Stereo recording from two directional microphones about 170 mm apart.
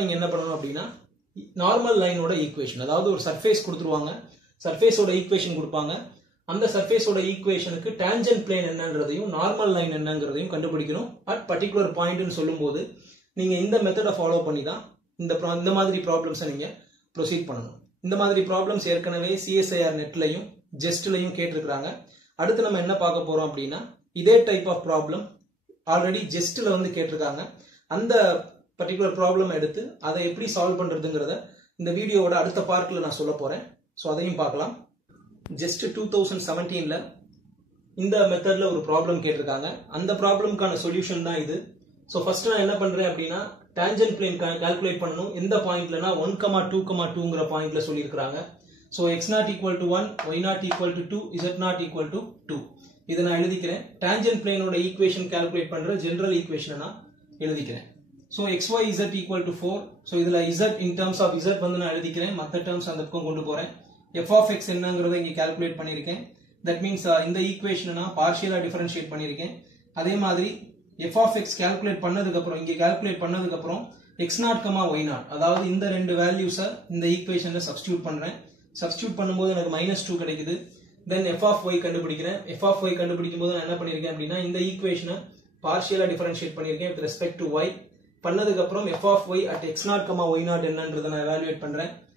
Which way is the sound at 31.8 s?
20° right (ahead or behind).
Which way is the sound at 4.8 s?
30° right (ahead or behind).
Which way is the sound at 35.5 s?
15° right (ahead or behind).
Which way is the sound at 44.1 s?
25° right (ahead or behind).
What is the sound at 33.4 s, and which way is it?
Speech, 20° right (ahead or behind).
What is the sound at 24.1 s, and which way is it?
A man's voice, 25° right (ahead or behind).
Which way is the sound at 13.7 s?
25° right (ahead or behind).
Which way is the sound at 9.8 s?
30° right (ahead or behind).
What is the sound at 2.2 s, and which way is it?
A man's voice, 25° right (ahead or behind).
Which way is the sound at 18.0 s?
25° right (ahead or behind).